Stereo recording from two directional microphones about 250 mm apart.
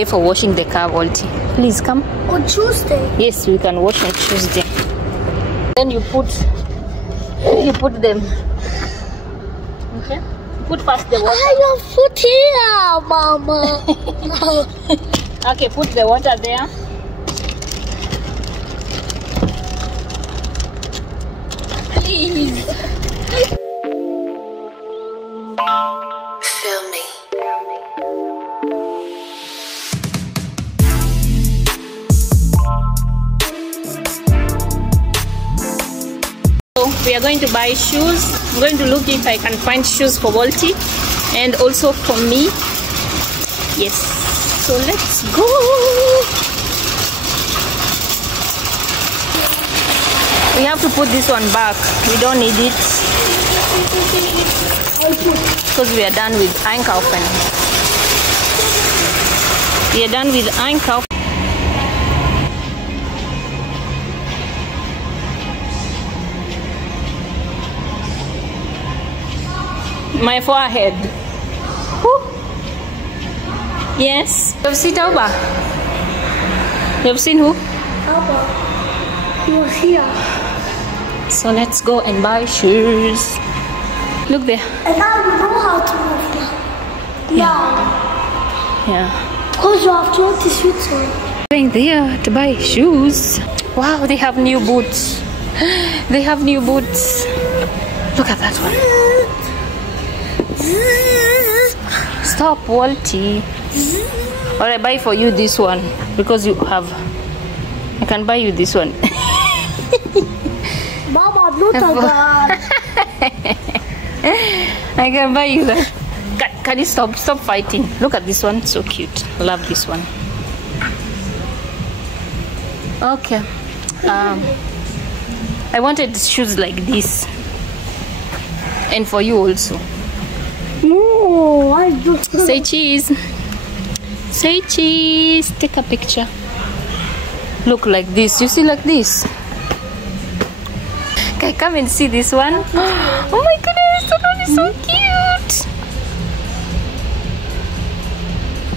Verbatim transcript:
For washing the car, Volty. Please come. On Tuesday? Yes, we can wash on Tuesday. Then you put you put them. Okay? Put first the water. I don't put here, Mama. Okay, put the water there. Please. Feel me. We are going to buy shoes. I'm going to look if I can find shoes for Volty and also for me. Yes. So let's go. We have to put this one back. We don't need it because we are done with einkaufen. We are done with einkaufen. My forehead. Whew. Yes. You have seen Tauba? You have seen who? Tauba. He was here. So let's go and buy shoes. Look there. And now you know how to move now. Yeah. Yeah. Because you have twenty shoes on. Going there to buy shoes. Wow, they have new boots. They have new boots. Look at that one. Stop, Volty. Or I buy for you this one because you have. I can buy you this one. Mama, not again. I can buy you that. Can, can you stop? Stop fighting. Look at this one. So cute. Love this one. Okay. Um, I wanted shoes like this, and for you also. No, I just say cheese. Say cheese. Take a picture. Look like this. You see like this. Okay, come and see this one. Oh my goodness, that one is so cute.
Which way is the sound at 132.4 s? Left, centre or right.
Centre.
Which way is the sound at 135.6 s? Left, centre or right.
Left.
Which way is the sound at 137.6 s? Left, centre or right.
Left.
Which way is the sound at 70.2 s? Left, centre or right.
Centre.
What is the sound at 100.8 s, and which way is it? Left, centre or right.
Music, left.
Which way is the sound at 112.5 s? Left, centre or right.
Centre.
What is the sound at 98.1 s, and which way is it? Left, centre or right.
Speech, centre.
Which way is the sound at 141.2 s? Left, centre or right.
Centre.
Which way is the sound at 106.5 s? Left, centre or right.
Centre.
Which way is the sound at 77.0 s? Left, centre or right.
Centre.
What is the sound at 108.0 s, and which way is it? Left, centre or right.
A woman's voice, centre.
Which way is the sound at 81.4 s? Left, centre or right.
Centre.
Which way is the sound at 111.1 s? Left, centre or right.
Left.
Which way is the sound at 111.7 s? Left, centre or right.
Centre.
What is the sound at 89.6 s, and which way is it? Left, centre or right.
A woman's voice, centre.